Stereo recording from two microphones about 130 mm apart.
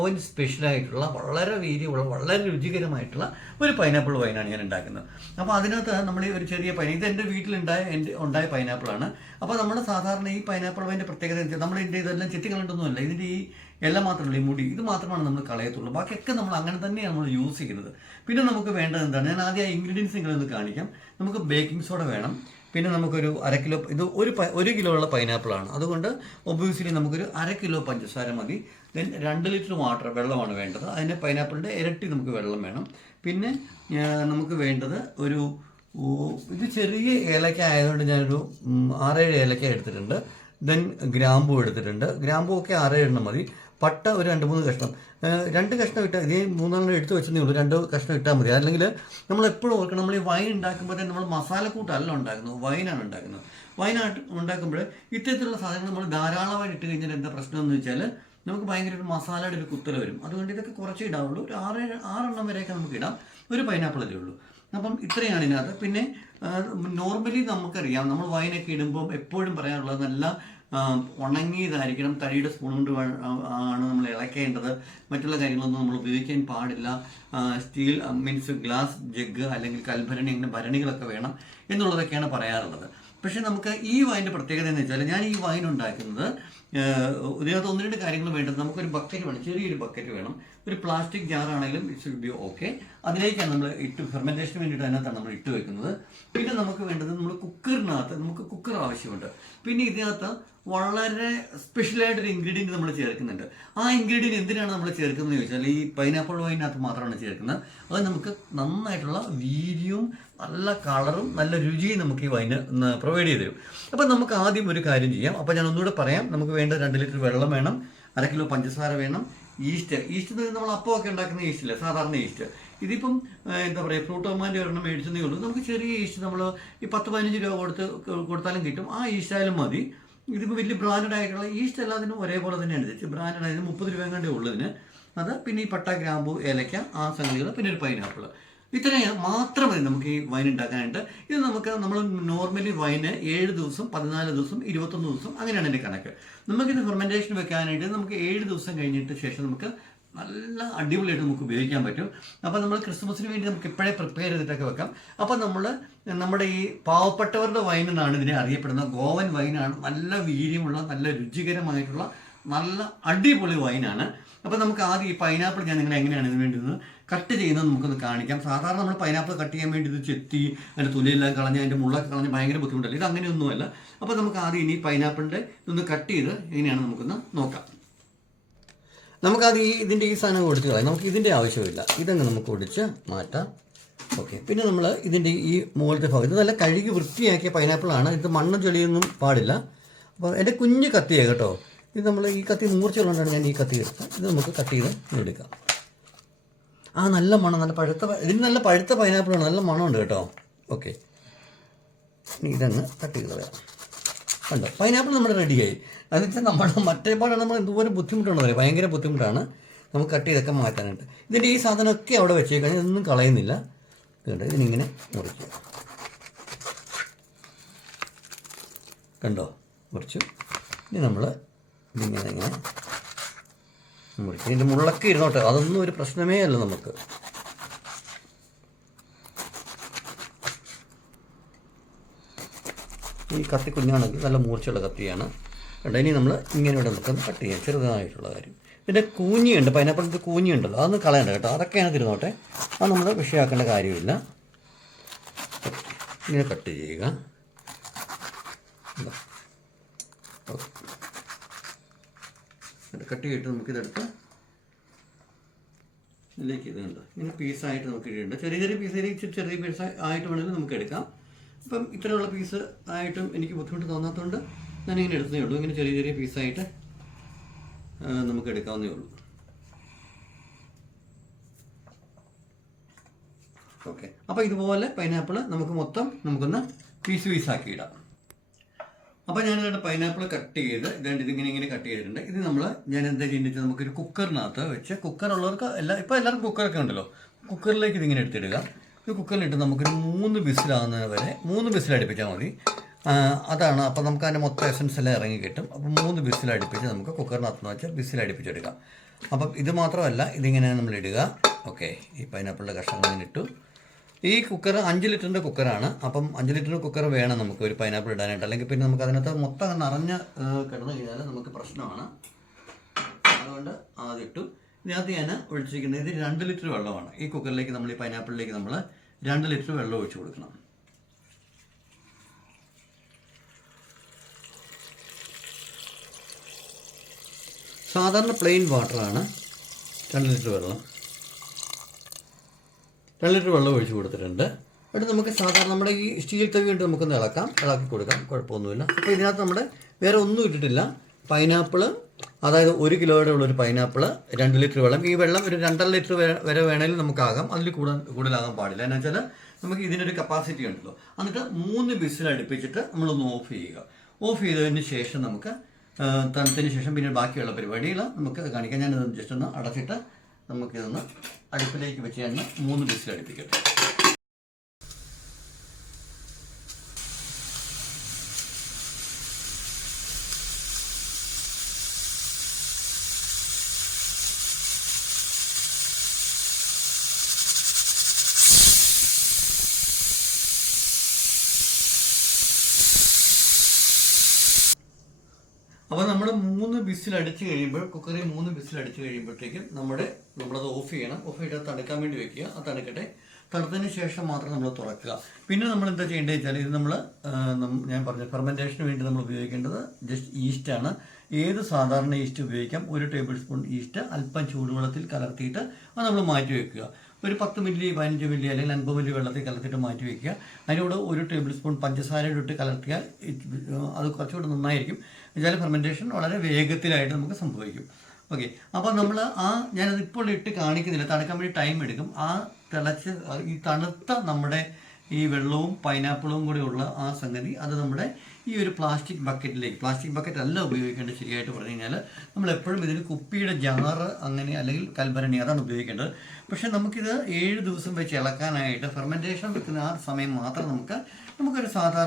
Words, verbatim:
Point സ്പെഷ്യലായിട്ടുള്ള വളരെ വീര്യമുള്ള വളരെ രുചികരമായിട്ടുള്ള ഒരു പൈനാപ്പിൾ വൈനാണ് ഞാൻ ഉണ്ടാക്കുന്നത്. അപ്പോൾ അതിനകത്ത് നമ്മൾ ഒരു ചെറിയ പൈന ഇത് എൻ്റെ വീട്ടിലുണ്ടായ എൻ്റെ ഉണ്ടായ പൈനാപ്പിളാണ്. അപ്പോൾ നമ്മൾ സാധാരണ ഈ പൈനാപ്പിൾ വൈൻ്റെ പ്രത്യേകത നമ്മൾ ഇതിൻ്റെ ഇതെല്ലാം ചെത്തിക്കളണ്ടൊന്നുമല്ല, ഇതിൻ്റെ ഈ എല്ലാം മാത്രമല്ല, ഈ മുടി ഇത് മാത്രമാണ് നമ്മൾ കളയത്തുള്ളൂ. ബാക്കിയൊക്കെ നമ്മൾ അങ്ങനെ തന്നെയാണ് നമ്മൾ യൂസ് ചെയ്യുന്നത്. പിന്നെ നമുക്ക് വേണ്ടത് എന്താണ്, ഞാൻ ആദ്യം ആ ഇൻഗ്രീഡിയൻസ് നിങ്ങളൊന്ന് കാണിക്കാം. നമുക്ക് ബേക്കിംഗ് സോഡ വേണം. പിന്നെ നമുക്കൊരു അര കിലോ, ഇത് ഒരു ഒരു കിലോ ഉള്ള പൈനാപ്പിളാണ്, അതുകൊണ്ട് ഒബ്വിയസ്ലി നമുക്കൊരു അര കിലോ പഞ്ചസാര മതി. ദെൻ രണ്ട് ലിറ്റർ വാട്ടർ വെള്ളമാണ് വേണ്ടത്, അതിന് പൈനാപ്പിളിൻ്റെ ഇരട്ടി നമുക്ക് വെള്ളം വേണം. പിന്നെ നമുക്ക് വേണ്ടത് ഒരു ഇത് ചെറിയ ഏലക്ക ആയതുകൊണ്ട് ഞാനൊരു ആറേഴ് ഏലക്ക എടുത്തിട്ടുണ്ട്. ദെൻ ഗ്രാമ്പൂ എടുത്തിട്ടുണ്ട്, ഗ്രാമ്പൂ ഒക്കെ ആറേഴെണ്ണം മതി. പട്ട ഒരു രണ്ട് മൂന്ന് കഷ്ണം, രണ്ട് കഷ്ണം ഇട്ടാൽ ഇതേ മൂന്നെണ്ണം എടുത്ത് വെച്ചതേ ഉള്ളൂ, രണ്ട് കഷ്ണം ഇട്ടാൽ മതി. അല്ലെങ്കിൽ നമ്മൾ എപ്പോഴും ഓർക്കണം, നമ്മൾ ഈ വൈൻ ഉണ്ടാക്കുമ്പോൾ തന്നെ നമ്മൾ മസാലക്കൂട്ടല്ല ഉണ്ടാക്കുന്നത്, വൈനാണ് ഉണ്ടാക്കുന്നത്. വൈനായിട്ട് ഉണ്ടാക്കുമ്പോൾ ഇത്തരത്തിലുള്ള സാധനങ്ങൾ നമ്മൾ ധാരാളമായിട്ട് ഇട്ട് കഴിഞ്ഞാൽ എന്താ പ്രശ്നം എന്ന് വെച്ചാൽ നമുക്ക് ഭയങ്കര ഒരു മസാലയുടെ ഒരു കുത്തല വരും. അതുകൊണ്ട് ഇതൊക്കെ കുറച്ചേ ഇടാവുള്ളൂ, ഒരു ആറ് ആറെണ്ണം വരെയൊക്കെ നമുക്ക് ഇടാം, ഒരു പൈനാപ്പിളല്ലേ ഉള്ളൂ. അപ്പം ഇത്രയാണ് ഇതിനകത്ത്. പിന്നെ നോർമലി നമുക്കറിയാം, നമ്മൾ വൈനൊക്കെ ഇടുമ്പോൾ എപ്പോഴും പറയാനുള്ളത് നല്ല ഉണങ്ങിയതായിരിക്കണം, തടിയുടെ സ്പൂൺ കൊണ്ട് ആണ് നമ്മൾ ഇളക്കേണ്ടത്, മറ്റുള്ള കാര്യങ്ങളൊന്നും നമ്മൾ ഉപയോഗിക്കാൻ പാടില്ല. സ്റ്റീൽ മീൻസ് ഗ്ലാസ് ജഗ് അല്ലെങ്കിൽ കൽഭരണി, അങ്ങനെ ഭരണികളൊക്കെ വേണം എന്നുള്ളതൊക്കെയാണ് പറയാറുള്ളത്. പക്ഷേ നമുക്ക് ഈ വൈൻ്റെ പ്രത്യേകത എന്ന് വെച്ചാൽ, ഞാൻ ഈ വൈൻ ഉണ്ടാക്കുന്നത് ഇതിനകത്ത് ഒന്ന് രണ്ട് കാര്യങ്ങൾ വേണ്ടത്. നമുക്കൊരു ബക്കറ്റ് വേണം, ചെറിയൊരു ബക്കറ്റ് വേണം. ഒരു plastic ജാറാണെങ്കിലും it should be okay. അതിലേക്കാണ് നമ്മൾ ഇട്ട് ഫെർമെൻറ്റേഷന് വേണ്ടിയിട്ട് അതിനകത്താണ് നമ്മൾ ഇട്ട് വെക്കുന്നത്. പിന്നെ നമുക്ക് വേണ്ടത് നമ്മൾ കുക്കറിനകത്ത് നമുക്ക് കുക്കർ ആവശ്യമുണ്ട്. പിന്നെ ഇതിനകത്ത് വളരെ സ്പെഷ്യലായിട്ടൊരു ഇൻഗ്രീഡിയൻറ്റ് നമ്മൾ ചേർക്കുന്നുണ്ട്. ആ ഇൻഗ്രീഡിയൻറ്റ് എന്തിനാണ് നമ്മൾ ചേർക്കുന്നത് ചോദിച്ചാൽ, ഈ പൈനാപ്പിൾ വൈനകത്ത് മാത്രമാണ് ചേർക്കുന്നത്. അത് നമുക്ക് നന്നായിട്ടുള്ള വീര്യവും നല്ല കളറും നല്ല രുചിയും നമുക്ക് ഈ വൈന് പ്രൊവൈഡ് ചെയ്ത് തരും. അപ്പം നമുക്ക് ആദ്യം ഒരു കാര്യം ചെയ്യാം. അപ്പോൾ ഞാൻ ഒന്നുകൂടെ പറയാം. നമുക്ക് വേണ്ട രണ്ട് ലിറ്റർ വെള്ളം വേണം, അര കിലോ പഞ്ചസാര വേണം, ഈസ്റ്റ് ഈസ്റ്റ് നമ്മൾ അപ്പമൊക്കെ ഉണ്ടാക്കുന്ന ഈസ്റ്റില്ല, സാധാരണ ഈസ്റ്റ്. ഇതിപ്പം എന്താ പറയുക, ഫ്രൂട്ടോമാൻ്റെ ഒരെണ്ണം മേടിച്ചതേ ഉള്ളൂ. നമുക്ക് ചെറിയ ഈസ്റ്റ് നമ്മൾ ഈ പത്ത് പതിനഞ്ച് രൂപ കൊടുത്ത് കൊടുത്താലും കിട്ടും, ആ ഈസ്റ്റ് ആയാലും മതി. ഇതിപ്പോൾ വലിയ ബ്രാൻഡഡ് ആയിട്ടുള്ള ഈസ്റ്റ് എല്ലാത്തിനും ഒരേപോലെ തന്നെയാണ്. അനുസരിച്ച് ബ്രാൻഡഡ് ആയതിന് മുപ്പത് രൂപ കണ്ടേ ഉള്ളതിന് അത്. പിന്നെ ഈ പട്ട, ഗ്രാമ്പൂ, ഏലക്ക, ആ സംഗതികൾ, പിന്നെ ഒരു പൈനാപ്പിൾ, ഇത്രയും മാത്രം മതി നമുക്ക് ഈ വൈൻ ഉണ്ടാക്കാനായിട്ട്. ഇത് നമുക്ക് നമ്മൾ നോർമലി വൈന് ഏഴ് ദിവസം, പതിനാല് ദിവസം, ഇരുപത്തൊന്ന് ദിവസം, അങ്ങനെയാണ് എൻ്റെ കണക്ക്. നമുക്കിത് ഫെർമെൻറ്റേഷൻ വെക്കാനായിട്ട് നമുക്ക് ഏഴ് ദിവസം കഴിഞ്ഞിട്ട് ശേഷം നമുക്ക് നല്ല അടിപൊളിയായിട്ട് നമുക്ക് ഉപയോഗിക്കാൻ പറ്റും. അപ്പോൾ നമ്മൾ ക്രിസ്മസിന് വേണ്ടി നമുക്ക് ഇപ്പോഴേ പ്രിപ്പയർ ചെയ്തിട്ടൊക്കെ വെക്കാം. അപ്പോൾ നമ്മൾ നമ്മുടെ ഈ പാവപ്പെട്ടവരുടെ വൈൻ എന്നാണ് ഇതിനെ അറിയപ്പെടുന്നത്. ഗോവൻ വൈനാണ്, നല്ല വീര്യമുള്ള നല്ല രുചികരമായിട്ടുള്ള നല്ല അടിപൊളി വൈനാണ്. അപ്പോൾ നമുക്ക് ആദ്യം ഈ പൈനാപ്പിൾ ഞാൻ നിങ്ങളെ എങ്ങനെയാണ് ഇതിന് വേണ്ടി ഒന്ന് കട്ട് ചെയ്യുന്നത് നമുക്കൊന്ന് കാണിക്കാം. സാധാരണ നമ്മൾ പൈനാപ്പിൾ കട്ട് ചെയ്യാൻ വേണ്ടി ഇത് ചെത്തി അതിൻ്റെ തൊലിയെല്ലാം കളഞ്ഞ് അതിൻ്റെ മുള്ളൊക്കെ കളഞ്ഞ് ഭയങ്കര ബുദ്ധിമുട്ടല്ല. ഇത് അങ്ങനെയൊന്നുമല്ല. അപ്പോൾ നമുക്ക് ആദ്യം ഇനി പൈനാപ്പിളിൻ്റെ ഇതൊന്ന് കട്ട് ചെയ്ത് എങ്ങനെയാണ് നമുക്കൊന്ന് നോക്കാം. നമുക്കത് ഈ ഇതിൻ്റെ ഈ സാധനം കൊടുത്ത് കളയാം, നമുക്ക് ഇതിൻ്റെ ആവശ്യമില്ല. ഇതങ്ങ് നമുക്ക് ഒടിച്ച് മാറ്റാം. ഓക്കെ. പിന്നെ നമ്മൾ ഇതിൻ്റെ ഈ മുകളിലത്തെ ഭാഗം, ഇത് നല്ല കഴുകി വൃത്തിയാക്കിയ പൈനാപ്പിളാണ്. ഇത് മണ്ണ് ചെളിയൊന്നും പാടില്ല. അപ്പോൾ എൻ്റെ കുഞ്ഞ് കത്തിയാണ് കേട്ടോ. ഇത് നമ്മൾ ഈ കത്തി മൂർച്ചയുള്ളതുകൊണ്ടാണ് ഞാൻ ഈ കത്തി എടുത്തത്. ഇത് നമുക്ക് കട്ട് ചെയ്ത് എടുക്കാം. ആ നല്ല മണം, നല്ല പഴുത്ത, ഇതിന് നല്ല പഴുത്ത പൈനാപ്പിളാണ്, നല്ല മണമുണ്ട് കേട്ടോ. ഓക്കെ, ഇതങ്ങ് കട്ട് ചെയ്ത് കളയാം. കണ്ടോ, പൈനാപ്പിൾ നമ്മുടെ റെഡിയായി. അതെന്ന് വെച്ചാൽ നമ്മുടെ മറ്റേ പാടാണ് നമ്മൾ ഇതുപോലെ ബുദ്ധിമുട്ടുള്ളത്, ഭയങ്കര ബുദ്ധിമുട്ടാണ് നമുക്ക് കട്ട് ചെയ്തൊക്കെ മാറ്റാനായിട്ട്. ഇതിൻ്റെ ഈ സാധനമൊക്കെ അവിടെ വെച്ച് കഴിഞ്ഞാൽ ഇതൊന്നും കളയുന്നില്ല. കണ്ടോ, ഇതിനിങ്ങനെ മുറിക്കുക. കണ്ടോ, മുറിച്ചു. ഇനി നമ്മൾ ഇതിങ്ങനെ ഇങ്ങനെ മുറിക്കും. ഇതിൻ്റെ മുള്ളൊക്കെ ഇരുന്നോട്ടെ, അതൊന്നും ഒരു പ്രശ്നമേ അല്ല നമുക്ക്. ഈ കത്തി കുഞ്ഞാണെങ്കിൽ നല്ല മൂർച്ചയുള്ള കത്തിയാണ്. കണ്ടോ, ഇനി നമ്മൾ ഇങ്ങനെ നമുക്കൊന്ന് കട്ട് ചെയ്യാം, ചെറുതായിട്ടുള്ള കാര്യം. പിന്നെ കൂഞ്ഞിയുണ്ട്, പൈനാപ്പിളിൻ്റെ കൂഞ്ഞിയുണ്ടല്ലോ, അതൊന്ന് കളയണ്ട കേട്ടോ, അതൊക്കെയാണ് തിരുന്നോട്ടെ, അത് നമ്മൾ വിഷയമാക്കേണ്ട കാര്യമില്ല. ഇങ്ങനെ കട്ട് ചെയ്യുക. കട്ട് ചെയ്തിട്ട് നമുക്കിതെടുത്ത് ഇതിലേക്ക് ഇതുണ്ട്, ഇങ്ങനെ പീസായിട്ട് നമുക്ക് ഇടുന്നുണ്ട്. ചെറിയ ചെറിയ പീസിലേക്ക് ചെറിയ പീസ് ആയിട്ട് വേണമെങ്കിൽ നമുക്ക് എടുക്കാം. അപ്പം ഇത്രയുള്ള പീസ് ആയിട്ടും എനിക്ക് ബുദ്ധിമുട്ട് തോന്നാത്തതുകൊണ്ട് ഞാനിങ്ങനെ എടുത്തതേ ഉള്ളൂ. ഇങ്ങനെ ചെറിയ ചെറിയ പീസായിട്ട് നമുക്ക് എടുക്കാവുന്നേ ഉള്ളൂ. ഓക്കെ, അപ്പോൾ ഇതുപോലെ പൈനാപ്പിൾ നമുക്ക് മൊത്തം നമുക്കൊന്ന് പീസ് പീസാക്കി ഇടാം. അപ്പോൾ ഞാനിവിടെ പൈനാപ്പിൾ കട്ട് ചെയ്ത് ഇതാണ്ട് ഇതിങ്ങനെ ഇങ്ങനെ കട്ട് ചെയ്തിട്ടുണ്ട്. ഇത് നമ്മൾ ഞാൻ എന്താ ചെയ്യുന്നത്, നമുക്കൊരു കുക്കറിനകത്ത് വെച്ച്, കുക്കറുള്ളവർക്ക് എല്ലാ ഇപ്പോൾ എല്ലാവർക്കും കുക്കറൊക്കെ ഉണ്ടല്ലോ, കുക്കറിലേക്ക് ഇതിങ്ങനെ എടുത്തിടുക. ഈ കുക്കറിലിട്ട് നമുക്കൊരു മൂന്ന് വിസിലാകുന്നത് വരെ മൂന്ന് വിസിലടുപ്പിച്ചാൽ മതി. അതാണ്, അപ്പോൾ നമുക്ക് അതിൻ്റെ മൊത്തം എസൻസ് എല്ലാം ഇറങ്ങി കിട്ടും. അപ്പോൾ മൂന്ന് വിസിലടുപ്പിച്ച് നമുക്ക് കുക്കറിനകത്ത് നിന്ന് വെച്ചാൽ വിസിലടുപ്പിച്ചെടുക്കാം. അപ്പം ഇത് മാത്രമല്ല, ഇതിങ്ങനെ നമ്മൾ ഇടുക. ഓക്കെ, ഈ പൈനാപ്പിളിൻ്റെ കഷ്ണങ്ങൾ ഇങ്ങനെ ഇട്ടു. ഈ കുക്കർ അഞ്ച് ലിറ്ററിൻ്റെ കുക്കറാണ്. അപ്പം അഞ്ച് ലിറ്ററിൻ്റെ കുക്കർ വേണം നമുക്ക് ഒരു പൈനാപ്പിൾ ഇടാനായിട്ട്, അല്ലെങ്കിൽ പിന്നെ നമുക്ക് അതിനകത്ത് മൊത്തം നിറഞ്ഞ് കിടന്നു കഴിഞ്ഞാൽ നമുക്ക് പ്രശ്നമാണ്. അതുകൊണ്ട് അതിട്ടു. ഇതിനകത്ത് ഞാൻ ഒഴിച്ചിരിക്കുന്നത് ഇത് രണ്ട് ലിറ്റർ വെള്ളമാണ്. ഈ കുക്കറിലേക്ക് നമ്മൾ ഈ പൈനാപ്പിളിലേക്ക് നമ്മൾ രണ്ട് ലിറ്റർ വെള്ളം ഒഴിച്ചു കൊടുക്കണം. സാധാരണ പ്ലെയിൻ വാട്ടറാണ്. രണ്ട് ലിറ്റർ വെള്ളം രണ്ട് ലിറ്റർ വെള്ളം ഒഴിച്ച് കൊടുത്തിട്ടുണ്ട്. എന്നിട്ട് നമുക്ക് സാധാരണ നമ്മുടെ ഈ സ്റ്റീൽ തവി കൊണ്ട് നമുക്കൊന്ന് ഇളക്കാം, ഇളക്കി കൊടുക്കാം, കുഴപ്പമൊന്നുമില്ല. അപ്പോൾ ഇതിനകത്ത് നമ്മുടെ വേറെ ഒന്നും ഇട്ടിട്ടില്ല. പൈനാപ്പിൾ, അതായത് ഒരു കിലോയുടെ ഉള്ളൊരു പൈനാപ്പിൾ, രണ്ട് ലിറ്റർ വെള്ളം. ഈ വെള്ളം ഒരു രണ്ടര ലിറ്റർ വരെ വേണമെങ്കിലും നമുക്കാകാം, അതിൽ കൂടുതൽ കൂടുതലാകാൻ പാടില്ല. എന്ന് വെച്ചാൽ നമുക്ക് ഇതിനൊരു കപ്പാസിറ്റി ഉണ്ടല്ലോ. എന്നിട്ട് മൂന്ന് വിസിൽ അടുപ്പിച്ചിട്ട് നമ്മളൊന്ന് ഓഫ് ചെയ്യുക. ഓഫ് ചെയ്തതിന് ശേഷം നമുക്ക് തണുത്തതിന് ശേഷം പിന്നെ ബാക്കിയുള്ള പരിപാടികൾ നമുക്ക് കാണിക്കാം. ഞാനിത് ജസ്റ്റ് ഒന്ന് അടച്ചിട്ട് നമുക്കിതൊന്ന് അടുപ്പിലേക്ക് വെച്ച് ഞാൻ മൂന്ന് വിസിൽ അടുപ്പിക്കട്ടെ. അപ്പോൾ നമ്മൾ മൂന്ന് വിസിൽ അടിച്ച് കഴിയുമ്പോൾ, കുക്കറിൽ മൂന്ന് വിസിൽ അടിച്ച് കഴിയുമ്പോഴത്തേക്കും നമ്മുടെ നമ്മളത് ഓഫ് ചെയ്യണം. ഓഫ് ചെയ്തിട്ട് തണുക്കാൻ വേണ്ടി വെക്കുക. അത് തണുക്കട്ടെ. തണുത്തതിന് ശേഷം മാത്രം നമ്മൾ തുറക്കുക. പിന്നെ നമ്മൾ എന്താ ചെയ്യേണ്ടത് വെച്ചാൽ, ഇത് നമ്മൾ ഞാൻ പറഞ്ഞ ഫെർമെൻറ്റേഷന് വേണ്ടി നമ്മൾ ഉപയോഗിക്കേണ്ടത് ജസ്റ്റ് ഈസ്റ്റാണ്. ഏത് സാധാരണ ഈസ്റ്റ് ഉപയോഗിക്കാം. ഒരു ടേബിൾ സ്പൂൺ ഈസ്റ്റ് അല്പം ചൂടുവെള്ളത്തിൽ കലർത്തിയിട്ട് അത് നമ്മൾ മാറ്റി വെക്കുക. ഒരു പത്ത് മില്ലി പതിനഞ്ച് മില്ലി അല്ലെങ്കിൽ അൻപത് മില്ലി വെള്ളത്തിൽ കലർത്തിയിട്ട് മാറ്റി വയ്ക്കുക. അതിനോട് ഒരു ടേബിൾ സ്പൂൺ പഞ്ചസാരയുടെ ഇട്ട് കലർത്തിയാൽ അത് കുറച്ചുകൂടെ നന്നായിരിക്കും. എന്നുവെച്ചാൽ ഫെർമെൻറ്റേഷൻ വളരെ വേഗത്തിലായിട്ട് നമുക്ക് സംഭവിക്കും. ഓക്കെ, അപ്പോൾ നമ്മൾ ആ ഞാനത് ഇപ്പോൾ ഇട്ട് കാണിക്കുന്നില്ല, തണുക്കാൻ വേണ്ടി ടൈം എടുക്കും. ആ തിളച്ച് ഈ തണുത്ത നമ്മുടെ ഈ വെള്ളവും പൈനാപ്പിളും കൂടെ ഉള്ള ആ സംഗതി അത് നമ്മുടെ ഈ ഒരു പ്ലാസ്റ്റിക് ബക്കറ്റിലേക്ക്, പ്ലാസ്റ്റിക് ബക്കറ്റ് അല്ല ഉപയോഗിക്കേണ്ടത് ശരിയായിട്ട് പറഞ്ഞു കഴിഞ്ഞാൽ, നമ്മളെപ്പോഴും ഇതിന് കുപ്പിയുടെ ജാറ് അങ്ങനെ അല്ലെങ്കിൽ കൽഭരണി അതാണ് ഉപയോഗിക്കേണ്ടത്. പക്ഷേ നമുക്കിത് ഏഴ് ദിവസം വെച്ച് ഇളക്കാനായിട്ട് ഫെർമെൻറ്റേഷൻ വെക്കുന്ന ആ സമയം മാത്രം നമുക്ക് നമുക്കൊരു സാധാരണ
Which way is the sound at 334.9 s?
45° left (ahead or behind).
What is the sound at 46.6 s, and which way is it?
Speech, 30° left (ahead or behind).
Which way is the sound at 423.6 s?
5° right (ahead or behind).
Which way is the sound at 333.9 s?
35° left (ahead or behind).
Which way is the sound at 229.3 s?
20° left (ahead or behind).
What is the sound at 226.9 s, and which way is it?
Rub, 15° left (ahead or behind).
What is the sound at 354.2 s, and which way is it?
Speech, 10° left (ahead or behind).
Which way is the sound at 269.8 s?
15° left (ahead or behind).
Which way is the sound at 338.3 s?
10° left (ahead or behind).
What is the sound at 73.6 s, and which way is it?
Speech, 10° right (ahead or behind).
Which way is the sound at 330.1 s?
10° right (ahead or behind).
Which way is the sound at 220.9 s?
35° left (ahead or behind).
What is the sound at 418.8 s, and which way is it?
Speech, centre (ahead or behind).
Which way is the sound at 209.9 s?
45° left (ahead or behind).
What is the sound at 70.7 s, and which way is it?
Speech, 5° right (ahead or behind).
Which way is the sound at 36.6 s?
25° left (ahead or behind).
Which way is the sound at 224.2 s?
20° left (ahead or behind).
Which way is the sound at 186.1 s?
30° left (ahead or behind).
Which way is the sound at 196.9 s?
35° left (ahead or behind).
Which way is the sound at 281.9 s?
5° left (ahead or behind).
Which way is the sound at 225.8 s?
15° right (ahead or behind).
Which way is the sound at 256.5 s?
Centre (ahead or behind).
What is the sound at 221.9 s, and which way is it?
Roar, centre (ahead or behind).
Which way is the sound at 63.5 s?
Centre (ahead or behind).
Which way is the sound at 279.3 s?
Centre (ahead or behind).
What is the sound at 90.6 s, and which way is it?
Speech, 10° right (ahead or behind).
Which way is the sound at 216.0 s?
Centre (ahead or behind).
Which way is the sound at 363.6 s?
5° right (ahead or behind).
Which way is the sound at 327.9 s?
10° right (ahead or behind).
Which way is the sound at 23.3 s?
10° left (ahead or behind).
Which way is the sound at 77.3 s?
5° right (ahead or behind).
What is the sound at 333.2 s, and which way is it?
Speech, 20° left (ahead or behind).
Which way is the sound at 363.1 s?
5° left (ahead or behind).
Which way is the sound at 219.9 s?
50° left (ahead or behind).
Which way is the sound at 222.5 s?
15° left (ahead or behind).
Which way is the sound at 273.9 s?
Centre (ahead or behind).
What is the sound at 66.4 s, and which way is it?
Speech, centre (ahead or behind).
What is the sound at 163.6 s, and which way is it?
A man's voice, 10° right (ahead or behind).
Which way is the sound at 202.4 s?
25° left (ahead or behind).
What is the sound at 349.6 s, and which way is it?
A man's voice, centre (ahead or behind).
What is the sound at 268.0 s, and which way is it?
Speech, 5° right (ahead or behind).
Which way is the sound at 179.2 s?
35° left (ahead or behind).